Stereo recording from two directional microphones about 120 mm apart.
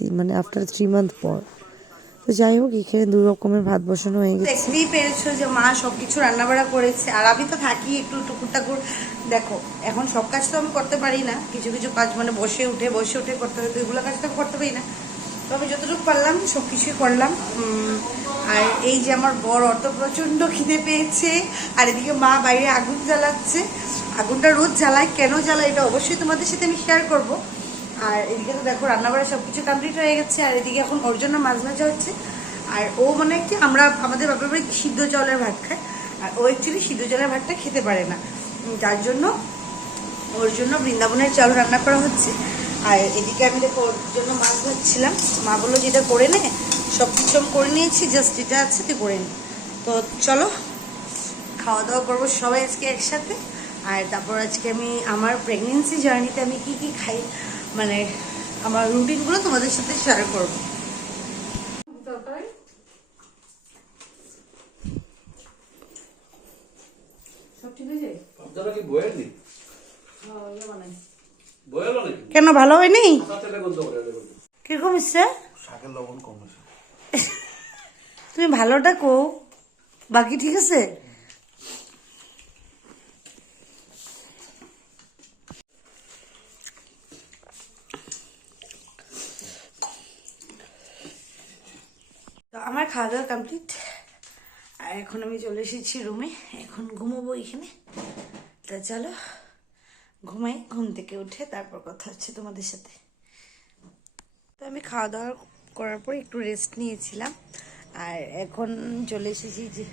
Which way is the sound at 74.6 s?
20° left (ahead or behind).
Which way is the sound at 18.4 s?
5° left (ahead or behind).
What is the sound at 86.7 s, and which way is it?
Biting, 20° left (ahead or behind).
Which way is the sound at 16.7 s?
5° left (ahead or behind).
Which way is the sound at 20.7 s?
5° right (ahead or behind).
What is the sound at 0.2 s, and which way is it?
Speech, 30° right (ahead or behind).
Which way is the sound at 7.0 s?
10° left (ahead or behind).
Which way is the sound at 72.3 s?
10° right (ahead or behind).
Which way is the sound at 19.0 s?
5° right (ahead or behind).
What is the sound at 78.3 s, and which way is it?
A woman's voice, 20° left (ahead or behind).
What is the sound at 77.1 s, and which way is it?
Cat, 20° left (ahead or behind).